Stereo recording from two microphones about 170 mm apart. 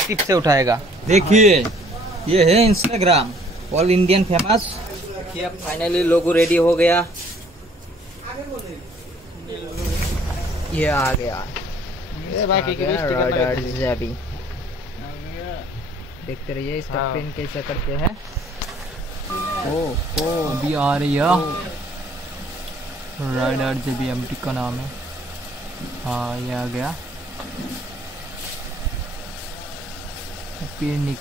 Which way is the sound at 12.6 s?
15° left (ahead or behind).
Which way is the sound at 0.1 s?
20° right (ahead or behind).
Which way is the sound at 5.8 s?
5° left (ahead or behind).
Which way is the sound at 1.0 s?
40° right (ahead or behind).